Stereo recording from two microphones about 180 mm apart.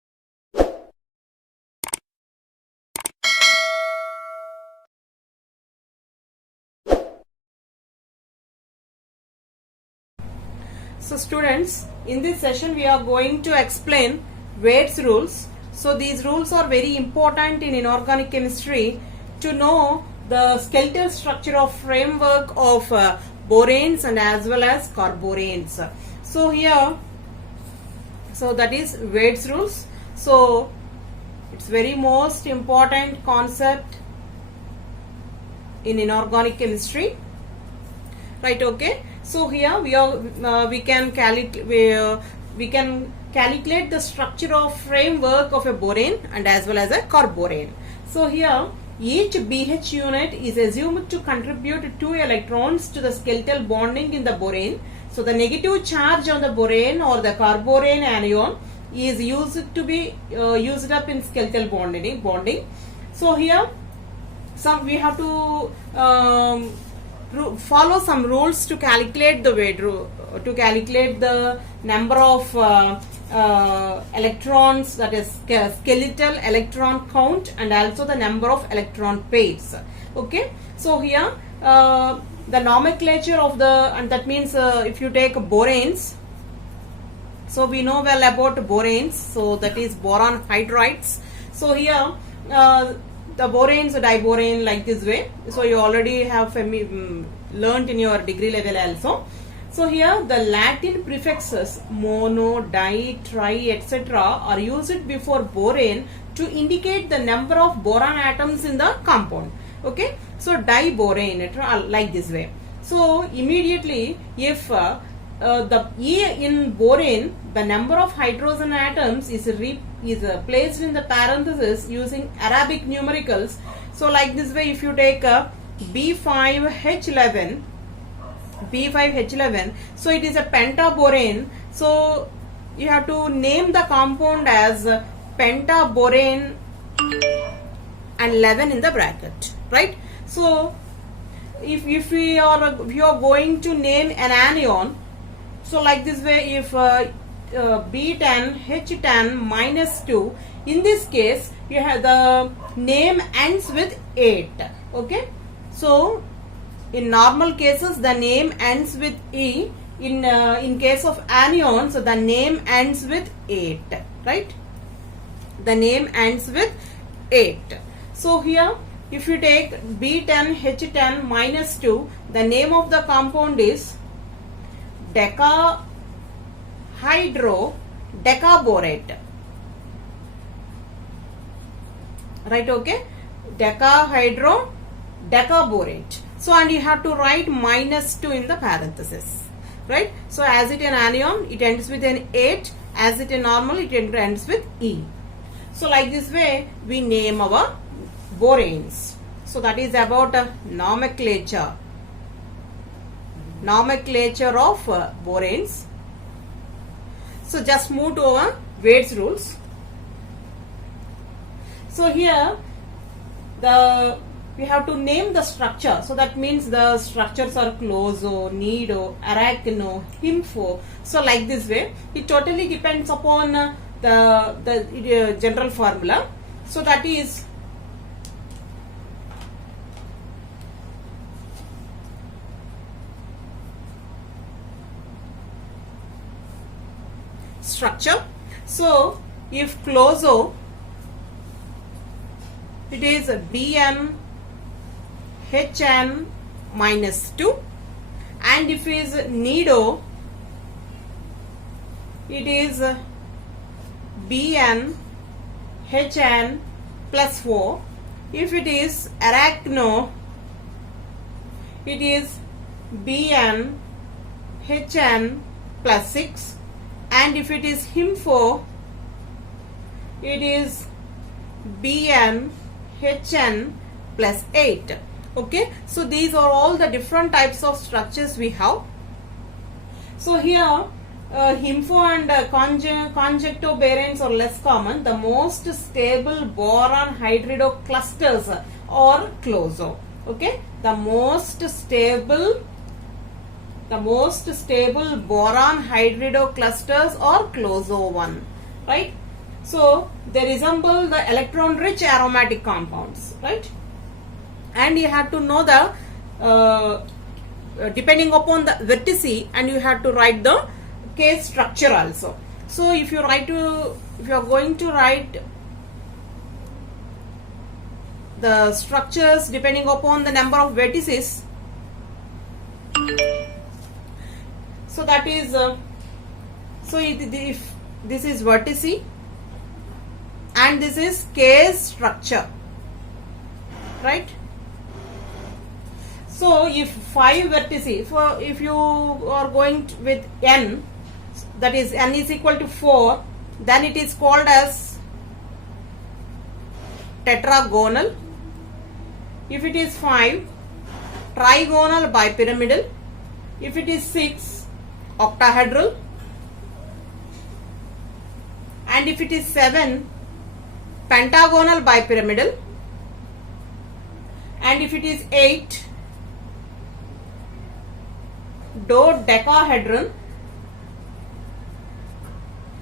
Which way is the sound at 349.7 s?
65° left (ahead or behind).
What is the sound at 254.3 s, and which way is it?
A woman's voice, 65° left (ahead or behind).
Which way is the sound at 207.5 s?
65° left (ahead or behind).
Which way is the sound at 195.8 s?
65° left (ahead or behind).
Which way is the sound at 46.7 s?
70° left (ahead or behind).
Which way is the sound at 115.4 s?
70° left (ahead or behind).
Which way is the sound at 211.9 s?
65° left (ahead or behind).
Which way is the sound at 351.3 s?
65° left (ahead or behind).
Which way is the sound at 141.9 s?
65° left (ahead or behind).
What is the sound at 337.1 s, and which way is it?
A woman's voice, 65° left (ahead or behind).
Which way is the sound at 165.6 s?
70° left (ahead or behind).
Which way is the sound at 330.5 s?
65° left (ahead or behind).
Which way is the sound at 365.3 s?
65° left (ahead or behind).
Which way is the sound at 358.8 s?
65° left (ahead or behind).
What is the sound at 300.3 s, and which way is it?
A woman's voice, 70° left (ahead or behind).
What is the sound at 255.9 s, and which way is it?
A woman's voice, 65° left (ahead or behind).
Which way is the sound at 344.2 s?
65° left (ahead or behind).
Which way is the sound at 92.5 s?
65° left (ahead or behind).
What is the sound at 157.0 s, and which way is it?
A woman's voice, 60° left (ahead or behind).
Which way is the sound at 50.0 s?
65° left (ahead or behind).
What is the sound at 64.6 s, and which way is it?
A woman's voice, 65° left (ahead or behind).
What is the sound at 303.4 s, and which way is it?
A woman's voice, 65° left (ahead or behind).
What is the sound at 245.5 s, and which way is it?
A woman's voice, 65° left (ahead or behind).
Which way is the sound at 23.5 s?
70° left (ahead or behind).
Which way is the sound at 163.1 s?
65° left (ahead or behind).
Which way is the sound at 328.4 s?
65° left (ahead or behind).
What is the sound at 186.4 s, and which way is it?
A woman's voice, 65° left (ahead or behind).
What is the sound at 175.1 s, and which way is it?
A woman's voice, 65° left (ahead or behind).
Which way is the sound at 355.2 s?
65° left (ahead or behind).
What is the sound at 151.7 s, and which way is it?
A woman's voice, 65° left (ahead or behind).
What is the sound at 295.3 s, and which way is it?
A woman's voice, 65° left (ahead or behind).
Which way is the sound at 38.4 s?
70° left (ahead or behind).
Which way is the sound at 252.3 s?
65° left (ahead or behind).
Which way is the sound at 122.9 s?
65° left (ahead or behind).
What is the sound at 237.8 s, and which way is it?
Speech, 70° left (ahead or behind).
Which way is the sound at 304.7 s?
65° left (ahead or behind).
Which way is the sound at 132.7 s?
65° left (ahead or behind).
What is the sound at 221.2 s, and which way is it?
A woman's voice, 65° left (ahead or behind).